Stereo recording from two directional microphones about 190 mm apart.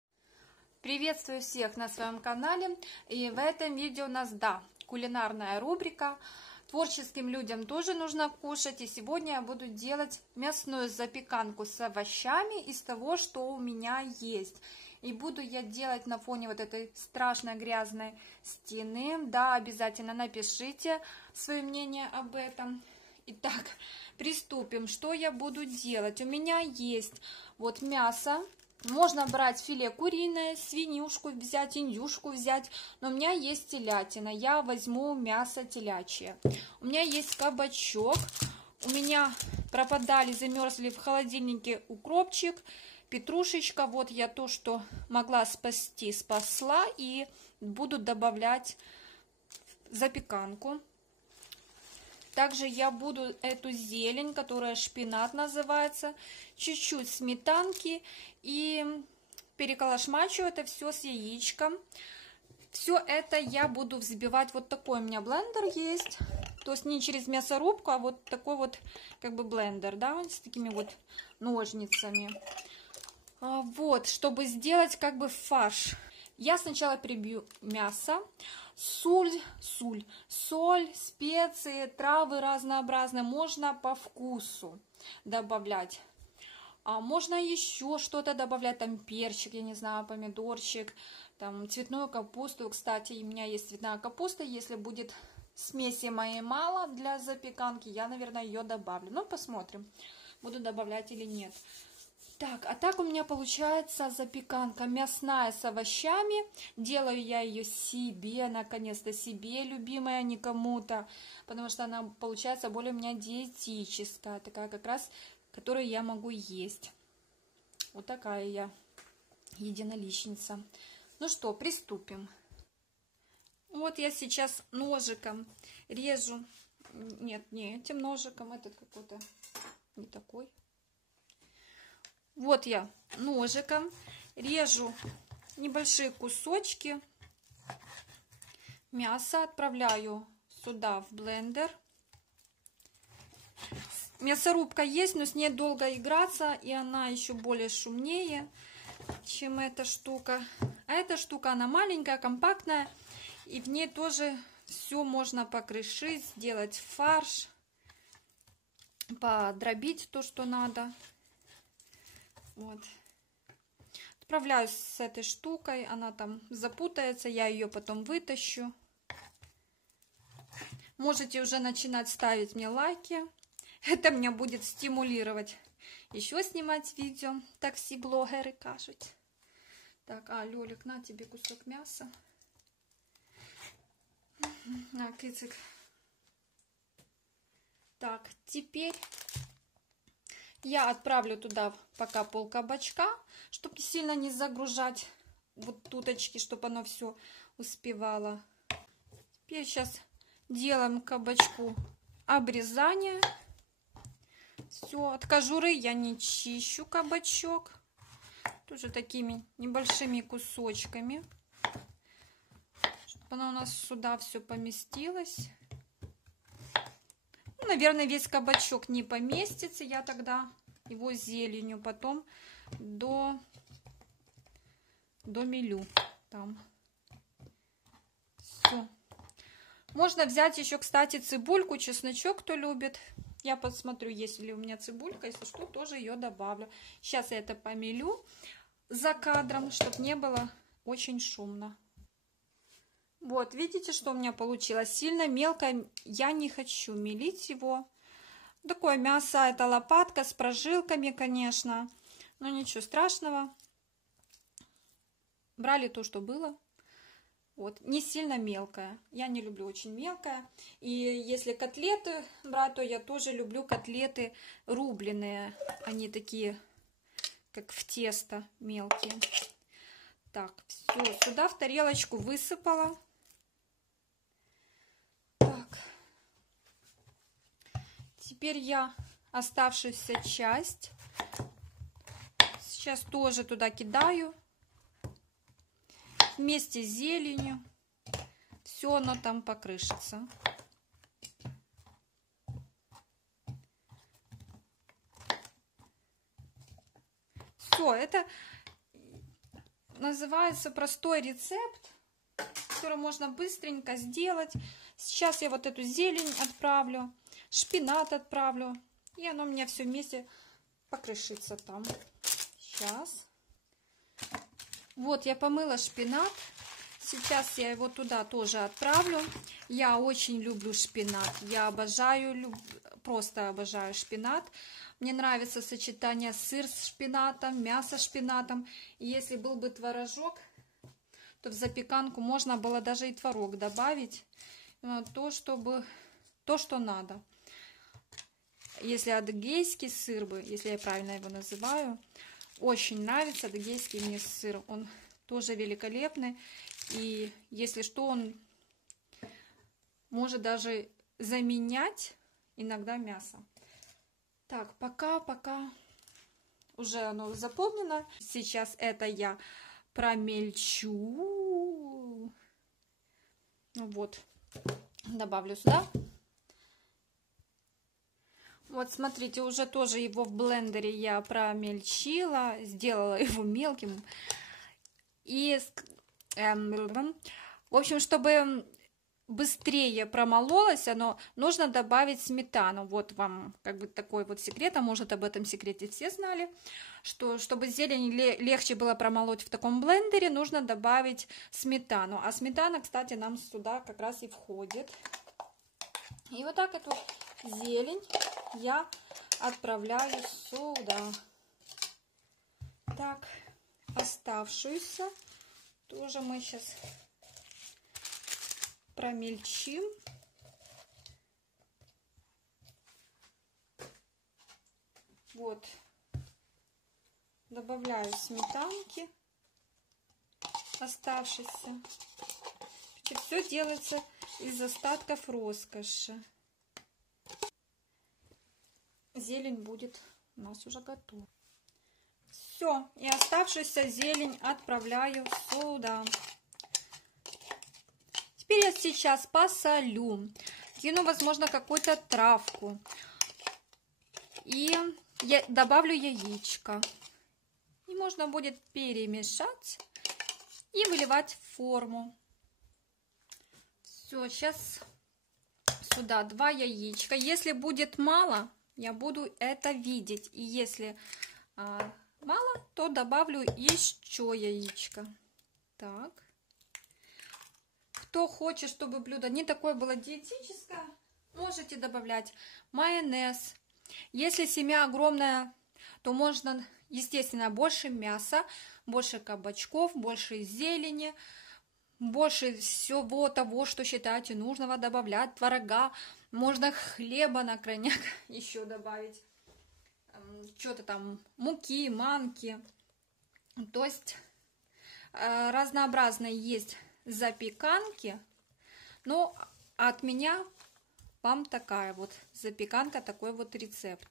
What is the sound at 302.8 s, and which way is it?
A woman's voice, 50° right (ahead or behind).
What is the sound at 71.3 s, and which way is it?
Speech, 20° right (ahead or behind).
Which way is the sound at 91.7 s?
25° right (ahead or behind).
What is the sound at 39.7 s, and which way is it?
Speech, 35° right (ahead or behind).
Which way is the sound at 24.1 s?
35° right (ahead or behind).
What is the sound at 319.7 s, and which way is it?
A woman's voice, 50° right (ahead or behind).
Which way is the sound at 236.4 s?
30° right (ahead or behind).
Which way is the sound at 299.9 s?
45° right (ahead or behind).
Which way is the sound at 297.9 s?
50° right (ahead or behind).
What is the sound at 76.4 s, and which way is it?
Speech, 25° right (ahead or behind).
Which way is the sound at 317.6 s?
50° right (ahead or behind).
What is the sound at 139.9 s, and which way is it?
Speech, 30° right (ahead or behind).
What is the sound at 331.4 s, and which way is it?
A woman's voice, 50° right (ahead or behind).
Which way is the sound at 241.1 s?
30° right (ahead or behind).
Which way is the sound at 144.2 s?
50° right (ahead or behind).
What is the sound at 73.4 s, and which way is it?
A woman's voice, 35° right (ahead or behind).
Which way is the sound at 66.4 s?
30° right (ahead or behind).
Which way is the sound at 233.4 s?
30° right (ahead or behind).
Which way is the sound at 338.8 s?
45° right (ahead or behind).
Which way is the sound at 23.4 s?
25° right (ahead or behind).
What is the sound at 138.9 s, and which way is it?
Speech, 40° right (ahead or behind).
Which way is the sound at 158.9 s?
50° right (ahead or behind).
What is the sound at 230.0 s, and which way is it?
Speech, 50° right (ahead or behind).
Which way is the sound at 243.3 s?
10° right (ahead or behind).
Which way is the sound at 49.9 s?
45° right (ahead or behind).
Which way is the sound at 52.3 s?
35° right (ahead or behind).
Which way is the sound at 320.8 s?
50° right (ahead or behind).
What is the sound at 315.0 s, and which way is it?
A woman's voice, 30° right (ahead or behind).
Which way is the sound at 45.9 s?
35° right (ahead or behind).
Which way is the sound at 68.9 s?
35° right (ahead or behind).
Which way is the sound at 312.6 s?
25° right (ahead or behind).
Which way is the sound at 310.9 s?
15° right (ahead or behind).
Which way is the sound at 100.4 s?
35° right (ahead or behind).